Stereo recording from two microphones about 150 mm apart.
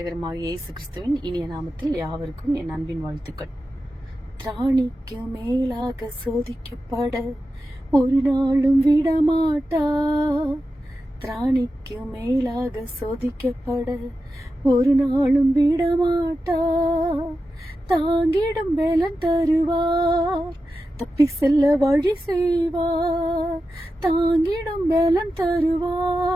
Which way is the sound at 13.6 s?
20° right (ahead or behind).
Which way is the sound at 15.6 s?
25° right (ahead or behind).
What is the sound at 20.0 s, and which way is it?
Female singing, 35° right (ahead or behind).